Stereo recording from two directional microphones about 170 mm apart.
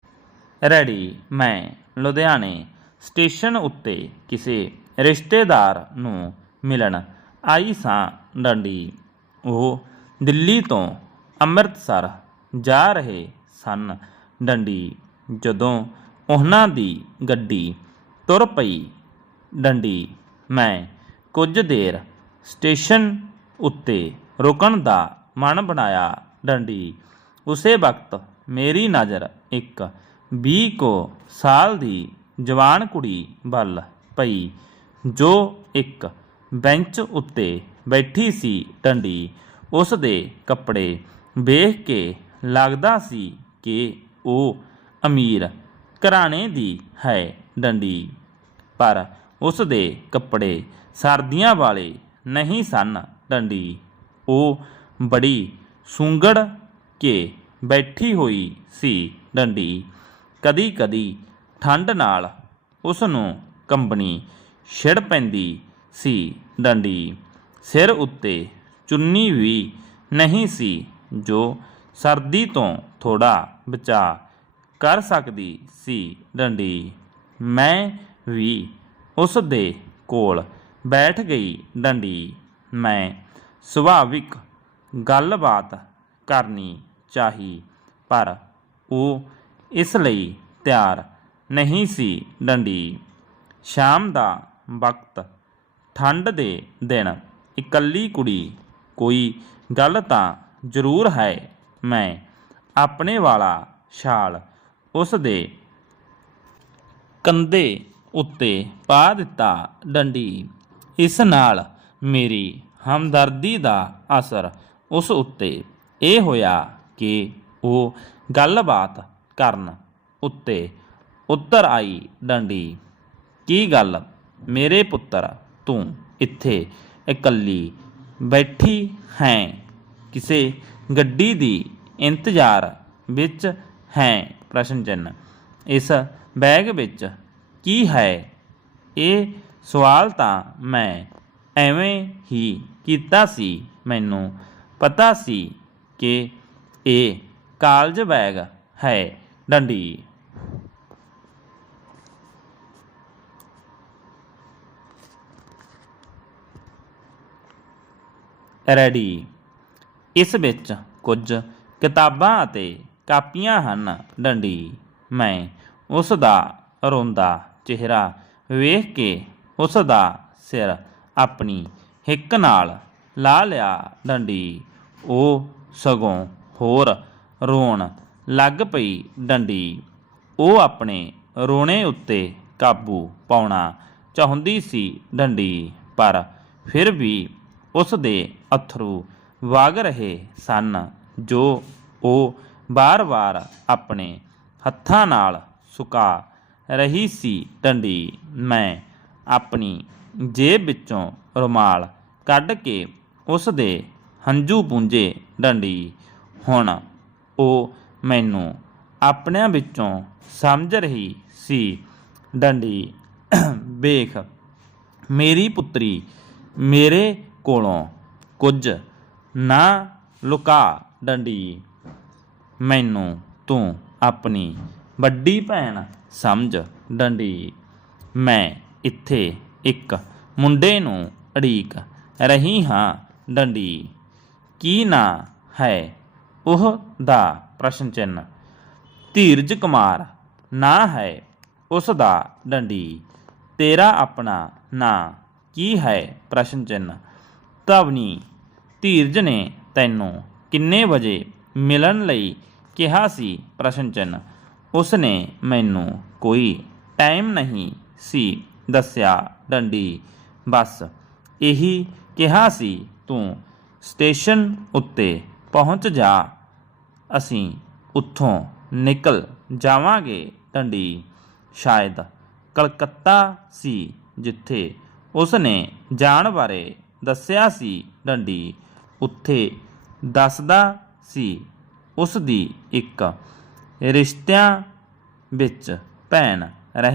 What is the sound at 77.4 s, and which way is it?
A man's voice, 20° right (ahead or behind).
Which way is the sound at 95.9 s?
35° right (ahead or behind).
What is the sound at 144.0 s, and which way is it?
A man's voice, 25° right (ahead or behind).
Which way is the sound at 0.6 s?
25° right (ahead or behind).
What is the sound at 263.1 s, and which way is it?
Speech, 35° right (ahead or behind).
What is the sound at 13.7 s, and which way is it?
A man's voice, 20° right (ahead or behind).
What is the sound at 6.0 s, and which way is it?
A man's voice, 20° right (ahead or behind).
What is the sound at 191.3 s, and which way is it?
A man's voice, 35° right (ahead or behind).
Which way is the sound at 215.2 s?
35° right (ahead or behind).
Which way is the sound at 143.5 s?
35° right (ahead or behind).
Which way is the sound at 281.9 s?
45° right (ahead or behind).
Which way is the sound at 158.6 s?
35° right (ahead or behind).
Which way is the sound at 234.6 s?
35° right (ahead or behind).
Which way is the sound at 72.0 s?
35° right (ahead or behind).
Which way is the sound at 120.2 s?
35° right (ahead or behind).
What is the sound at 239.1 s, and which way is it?
A man's voice, 30° right (ahead or behind).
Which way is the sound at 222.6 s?
40° right (ahead or behind).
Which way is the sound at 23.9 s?
30° right (ahead or behind).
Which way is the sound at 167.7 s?
35° right (ahead or behind).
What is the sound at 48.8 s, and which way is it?
A man's voice, 35° right (ahead or behind).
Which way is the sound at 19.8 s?
30° right (ahead or behind).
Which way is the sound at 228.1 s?
45° right (ahead or behind).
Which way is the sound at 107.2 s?
40° right (ahead or behind).